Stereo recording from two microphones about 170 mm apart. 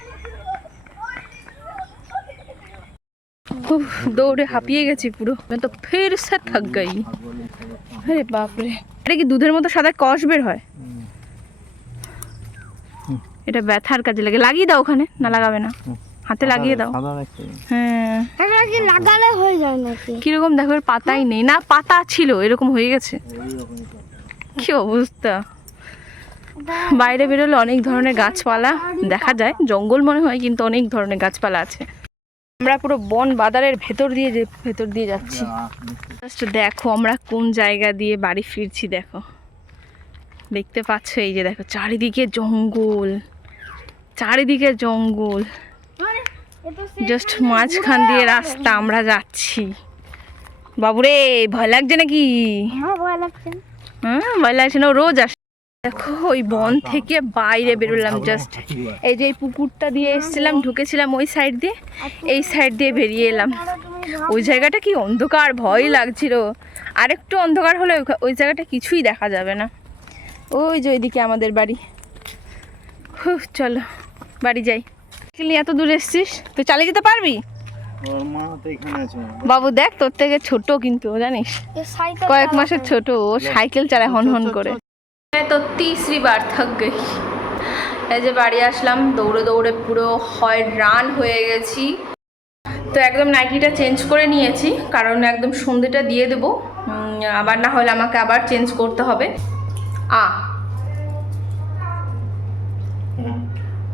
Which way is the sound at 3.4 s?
10° left (ahead or behind).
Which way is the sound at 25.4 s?
5° left (ahead or behind).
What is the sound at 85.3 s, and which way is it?
A woman's voice, 5° right (ahead or behind).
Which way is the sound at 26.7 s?
5° right (ahead or behind).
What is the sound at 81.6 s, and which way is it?
Speech, 40° right (ahead or behind).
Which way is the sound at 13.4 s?
15° left (ahead or behind).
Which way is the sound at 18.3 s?
45° right (ahead or behind).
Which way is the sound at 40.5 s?
Centre (ahead or behind).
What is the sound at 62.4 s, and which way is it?
A woman's voice, centre (ahead or behind).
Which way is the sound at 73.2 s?
5° right (ahead or behind).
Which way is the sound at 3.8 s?
Centre (ahead or behind).